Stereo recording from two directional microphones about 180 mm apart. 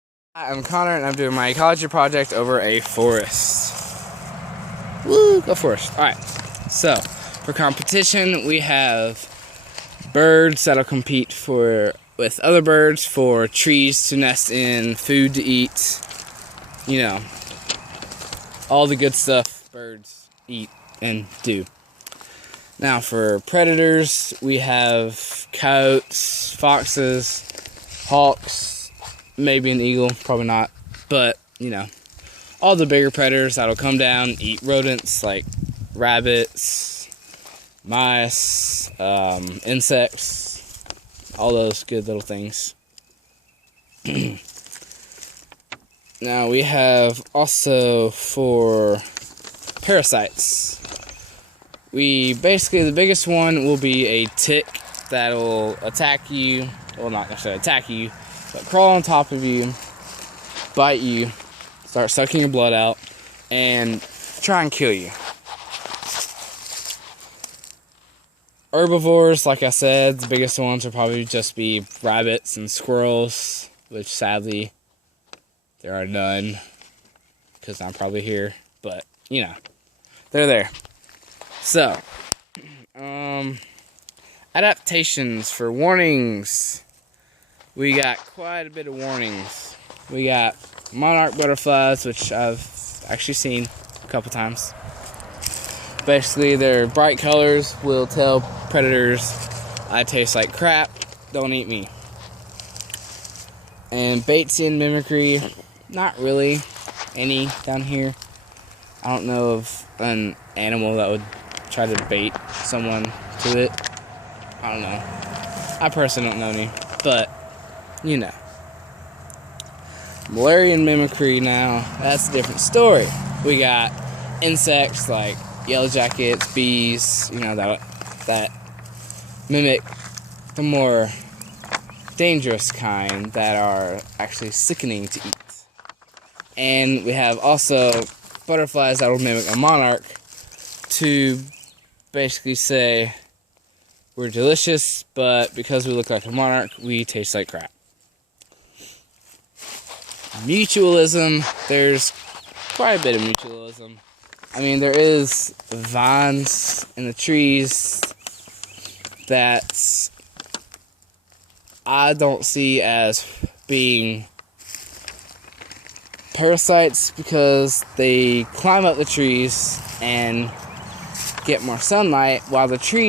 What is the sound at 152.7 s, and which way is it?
Speech, 30° right (ahead or behind).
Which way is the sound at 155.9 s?
50° right (ahead or behind).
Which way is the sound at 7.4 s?
35° right (ahead or behind).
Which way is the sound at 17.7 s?
30° left (ahead or behind).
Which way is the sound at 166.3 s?
30° right (ahead or behind).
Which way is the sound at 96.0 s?
40° right (ahead or behind).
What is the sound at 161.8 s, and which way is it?
Speech, 40° right (ahead or behind).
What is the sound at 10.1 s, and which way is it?
Speech, 35° right (ahead or behind).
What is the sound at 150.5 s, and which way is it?
Speech, 45° right (ahead or behind).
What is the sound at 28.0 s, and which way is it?
Speech, 25° right (ahead or behind).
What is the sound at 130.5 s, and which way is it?
Speech, 45° right (ahead or behind).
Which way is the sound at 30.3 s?
45° right (ahead or behind).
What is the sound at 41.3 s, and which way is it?
Speech, 40° right (ahead or behind).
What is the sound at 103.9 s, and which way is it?
Speech, 30° right (ahead or behind).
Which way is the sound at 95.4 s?
40° left (ahead or behind).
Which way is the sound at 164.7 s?
50° left (ahead or behind).